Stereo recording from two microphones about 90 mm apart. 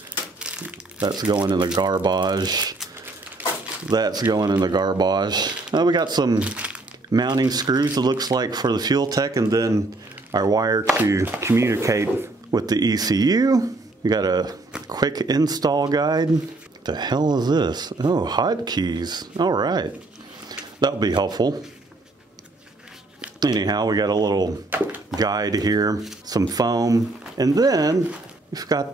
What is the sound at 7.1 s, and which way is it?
Speech, 50° right (ahead or behind).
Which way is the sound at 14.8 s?
50° right (ahead or behind).